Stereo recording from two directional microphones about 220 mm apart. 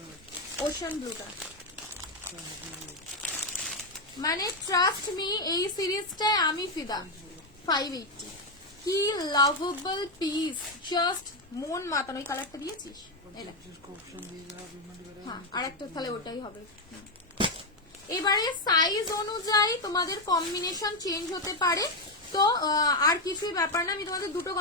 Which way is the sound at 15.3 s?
20° left (ahead or behind).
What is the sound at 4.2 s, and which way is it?
A woman's voice, 15° left (ahead or behind).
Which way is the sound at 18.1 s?
20° left (ahead or behind).